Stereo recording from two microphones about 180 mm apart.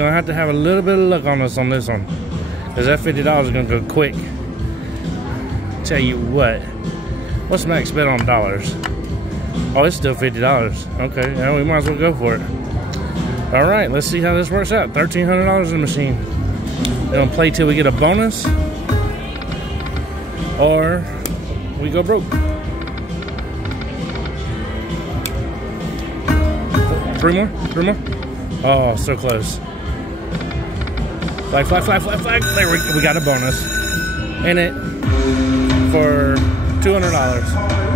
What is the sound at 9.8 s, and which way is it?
Speech, 80° right.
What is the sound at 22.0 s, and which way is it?
Speech, 90° right.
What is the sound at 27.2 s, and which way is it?
Speech, 90° right.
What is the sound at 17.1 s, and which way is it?
Speech, 90° right.